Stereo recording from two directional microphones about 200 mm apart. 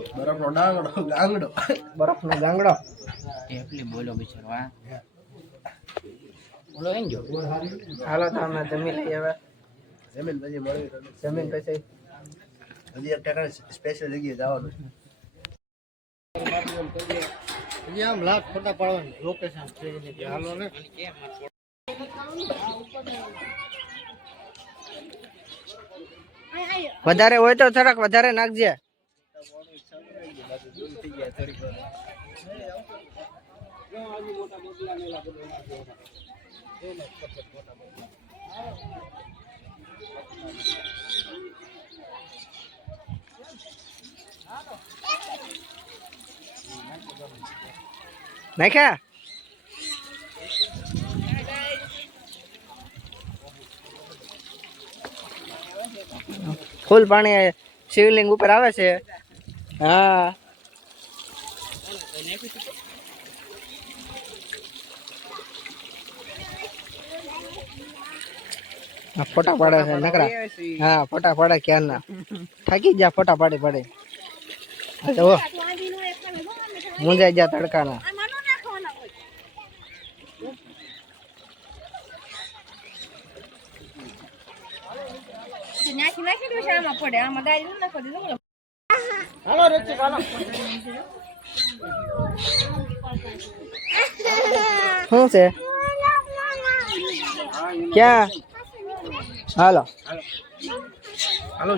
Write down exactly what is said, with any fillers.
બરફનો ડાંગડો ગાંગડો બરફનો ગાંગડો ઢેપલી બોલો બિચારો હા બોલો એમ જો હાલો તો અમે જમી લઈએ હવે જમીન પછી મળી જમીન પછી હજી એક ટાકા સ્પેશિયલ જગ્યાએ જવાનું છે આમ લાખ ફોટા પાડવાનું લોકેશન છે હાલો ને વધારે હોય તો થોડાક વધારે નાખજે નાખ્યા ફૂલ પાણી શિવલિંગ ઉપર આવે છે હા ફોટા પાડે છે નકરા હા ફોટા પાડે ક્યારના થાકી ગયા ફોટા પાડી પાડી જો મુંજાઈ ગયા તડકાના નાખી નાખી દો છે આમાં પડે આમાં દાઈ નાખો દે હાલો રેચી હાલો શું છે ક્યાં હાલો હાલો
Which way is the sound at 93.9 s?
40° right (ahead or behind).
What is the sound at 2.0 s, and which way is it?
Speech, 25° right (ahead or behind).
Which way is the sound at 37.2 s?
60° left (ahead or behind).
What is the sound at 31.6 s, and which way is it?
Speech, 50° left (ahead or behind).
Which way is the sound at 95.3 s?
15° right (ahead or behind).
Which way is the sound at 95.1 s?
25° right (ahead or behind).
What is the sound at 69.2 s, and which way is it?
Speech, 30° left (ahead or behind).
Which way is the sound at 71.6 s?
40° left (ahead or behind).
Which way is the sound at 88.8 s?
40° right (ahead or behind).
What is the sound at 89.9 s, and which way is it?
A man's voice, 10° right (ahead or behind).